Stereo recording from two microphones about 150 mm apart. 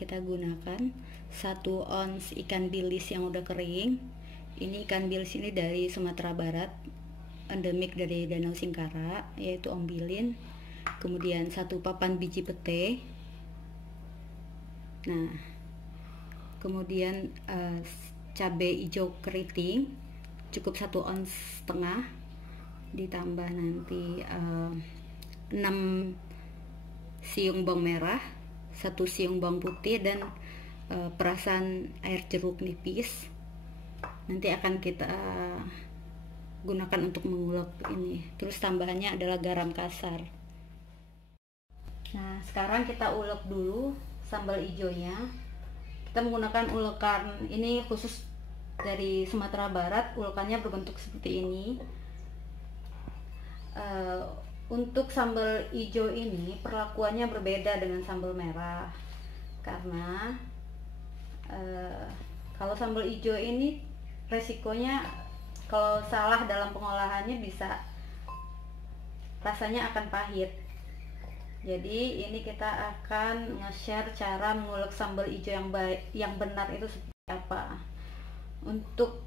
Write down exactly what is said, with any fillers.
kita gunakan satu ons ikan bilis yang udah kering. Ini ikan bilis ini dari Sumatera Barat, endemik dari Danau Singkara, yaitu ombilin. Kemudian satu papan biji pete. Nah, kemudian uh, cabai hijau keriting cukup satu ons setengah, ditambah nanti uh, enam siung bawang merah, satu siung bawang putih, dan e, perasan air jeruk nipis. Nanti akan kita uh, gunakan untuk mengulek ini. Terus tambahannya adalah garam kasar. Nah, sekarang kita ulek dulu sambal hijaunya. Kita menggunakan ulekan ini khusus dari Sumatera Barat, ulekannya berbentuk seperti ini. Uh, Untuk sambal hijau ini perlakuannya berbeda dengan sambal merah, karena eh, kalau sambal hijau ini resikonya kalau salah dalam pengolahannya bisa rasanya akan pahit. Jadi ini kita akan nge-share cara mengulek sambal hijau yang baik, yang benar itu seperti apa. Untuk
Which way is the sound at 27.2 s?
85° right.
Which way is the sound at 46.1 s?
25° left (ahead or behind).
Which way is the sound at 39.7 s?
65° right (ahead or behind).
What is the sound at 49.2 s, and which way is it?
Speech, 30° left (ahead or behind).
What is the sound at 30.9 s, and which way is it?
Speech, 70° right (ahead or behind).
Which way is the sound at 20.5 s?
75° right (ahead or behind).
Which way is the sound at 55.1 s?
20° left (ahead or behind).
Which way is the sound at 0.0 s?
65° right (ahead or behind).